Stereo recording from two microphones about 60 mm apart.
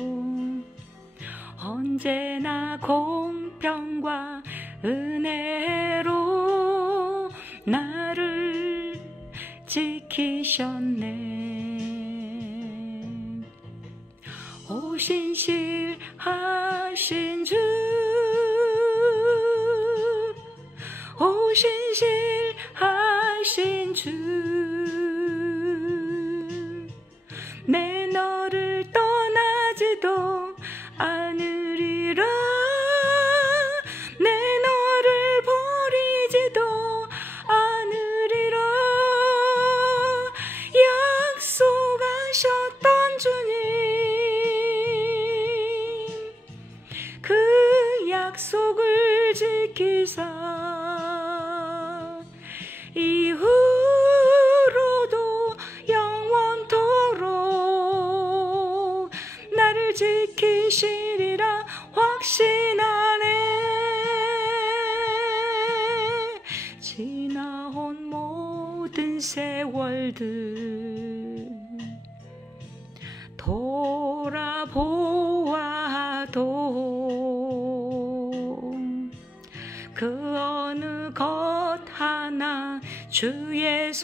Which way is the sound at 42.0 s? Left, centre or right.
Right.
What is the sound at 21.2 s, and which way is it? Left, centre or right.
Music, right.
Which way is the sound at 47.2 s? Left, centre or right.
Right.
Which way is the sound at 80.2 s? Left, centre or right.
Right.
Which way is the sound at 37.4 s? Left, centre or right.
Right.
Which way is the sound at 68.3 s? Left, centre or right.
Right.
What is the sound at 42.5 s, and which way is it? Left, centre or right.
Music, right.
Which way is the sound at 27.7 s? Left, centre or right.
Right.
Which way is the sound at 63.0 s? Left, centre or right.
Right.